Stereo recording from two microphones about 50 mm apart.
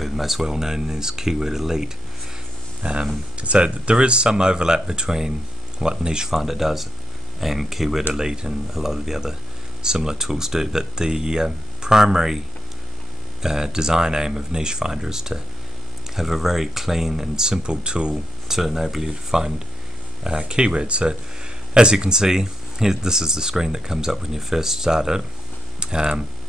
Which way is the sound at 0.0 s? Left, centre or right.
Centre.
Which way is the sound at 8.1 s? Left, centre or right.
Centre.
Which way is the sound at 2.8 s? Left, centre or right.
Right.